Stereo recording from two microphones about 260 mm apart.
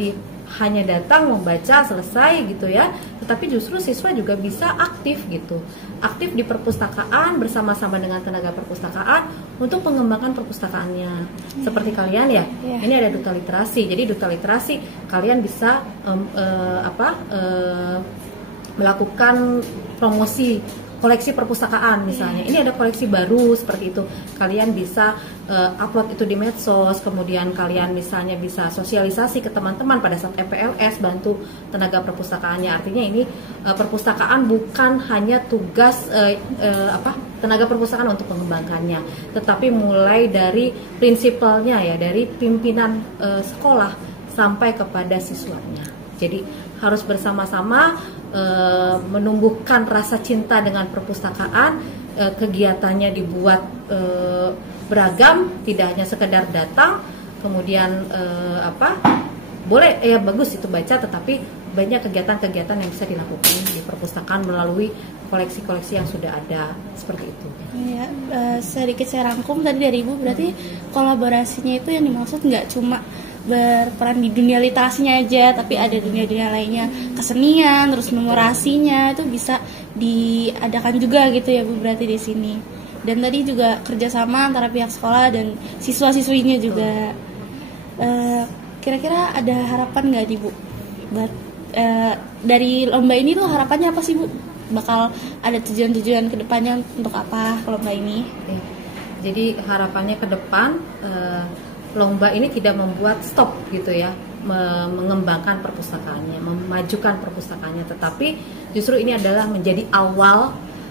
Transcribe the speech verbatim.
hanya datang membaca selesai gitu ya, tetapi justru siswa juga bisa aktif gitu, aktif di perpustakaan bersama-sama dengan tenaga perpustakaan untuk mengembangkan perpustakaannya. Hmm. Seperti kalian ya, yeah. Ini ada duta literasi, jadi duta literasi kalian bisa um, uh, apa uh, melakukan promosi koleksi perpustakaan misalnya. Ini ada koleksi baru seperti itu. Kalian bisa uh, upload itu di medsos, kemudian kalian misalnya bisa sosialisasi ke teman-teman pada saat M P L S, bantu tenaga perpustakaannya. Artinya ini uh, perpustakaan bukan hanya tugas uh, uh, apa tenaga perpustakaan untuk mengembangkannya, tetapi mulai dari prinsipalnya ya, dari pimpinan uh, sekolah sampai kepada siswanya. Jadi harus bersama-sama e, menumbuhkan rasa cinta dengan perpustakaan. E, kegiatannya dibuat e, beragam, tidak hanya sekedar datang, kemudian e, apa boleh ya bagus itu baca, tetapi banyak kegiatan-kegiatan yang bisa dilakukan di perpustakaan melalui koleksi-koleksi yang sudah ada seperti itu. Ya, uh, sedikit saya rangkum tadi dari Ibu, berarti kolaborasinya itu yang dimaksud nggak cuma berperan di dunia literasinya aja, tapi ada dunia-dunia lainnya, kesenian, terus numerasinya itu bisa diadakan juga gitu ya Bu, berarti di sini. Dan tadi juga kerjasama antara pihak sekolah dan siswa-siswinya juga. Uh, kira-kira ada harapan nggak nih Bu? Buat uh, dari lomba ini tuh harapannya apa sih Bu? Bakal ada tujuan-tujuan kedepannya untuk apa lomba ini? Jadi harapannya ke depan uh, lomba ini tidak membuat stop gitu ya, mengembangkan perpustakaannya, memajukan perpustakaannya, tetapi justru ini adalah menjadi awal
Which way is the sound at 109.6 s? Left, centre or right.
Left.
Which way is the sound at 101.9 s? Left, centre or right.
Left.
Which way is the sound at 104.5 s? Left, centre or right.
Left.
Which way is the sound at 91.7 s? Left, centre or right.
Right.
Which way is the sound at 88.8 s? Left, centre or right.
Right.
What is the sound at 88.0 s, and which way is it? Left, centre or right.
A woman's voice, right.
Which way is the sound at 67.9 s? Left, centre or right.
Right.